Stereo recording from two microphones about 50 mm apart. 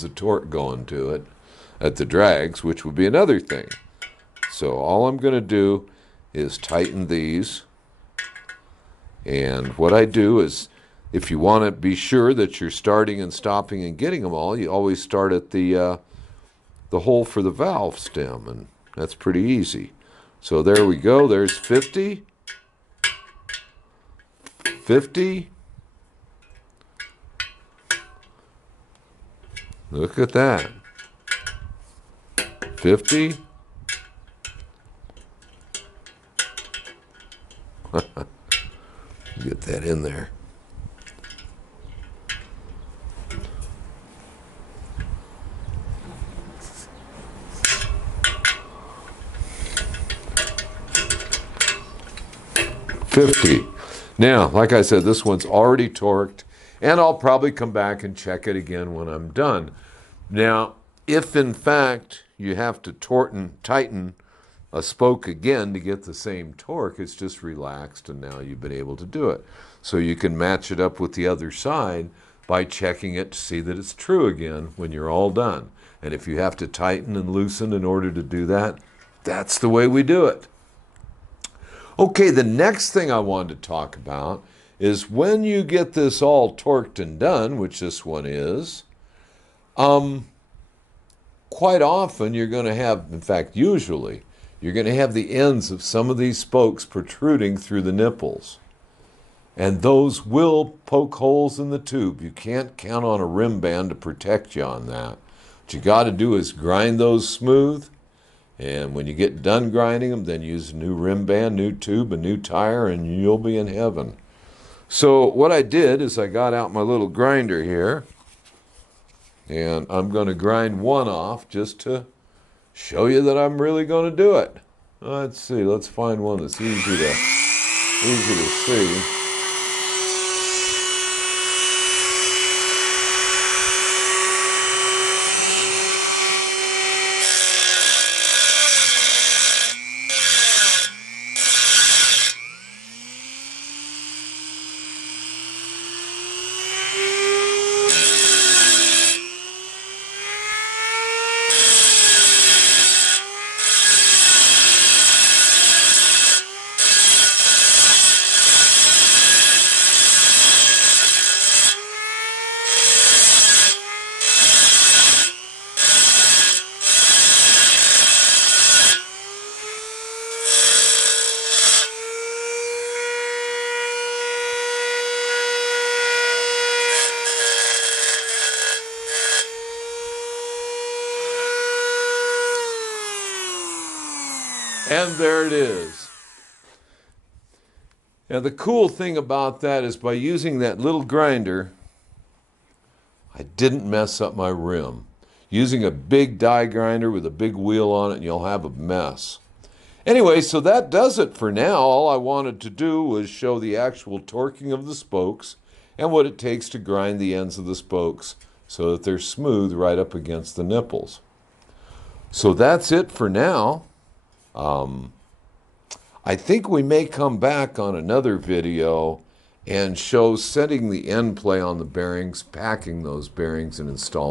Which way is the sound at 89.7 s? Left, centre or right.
Centre.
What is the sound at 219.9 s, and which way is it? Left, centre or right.
Speech, centre.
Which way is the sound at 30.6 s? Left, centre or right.
Left.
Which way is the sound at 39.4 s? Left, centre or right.
Centre.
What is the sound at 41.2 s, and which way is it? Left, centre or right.
Insect, left.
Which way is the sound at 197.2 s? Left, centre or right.
Centre.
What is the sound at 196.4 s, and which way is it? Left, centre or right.
Speech, right.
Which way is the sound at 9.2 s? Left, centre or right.
Centre.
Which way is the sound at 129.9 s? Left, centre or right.
Centre.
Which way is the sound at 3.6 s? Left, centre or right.
Left.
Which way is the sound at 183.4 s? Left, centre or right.
Left.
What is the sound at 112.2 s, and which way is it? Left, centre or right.
Speech, centre.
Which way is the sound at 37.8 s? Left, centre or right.
Right.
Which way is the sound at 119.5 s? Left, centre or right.
Centre.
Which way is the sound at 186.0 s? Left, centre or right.
Left.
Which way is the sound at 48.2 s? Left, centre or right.
Left.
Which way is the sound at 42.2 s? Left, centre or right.
Left.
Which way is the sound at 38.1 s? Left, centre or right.
Centre.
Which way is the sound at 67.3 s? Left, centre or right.
Centre.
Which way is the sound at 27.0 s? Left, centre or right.
Left.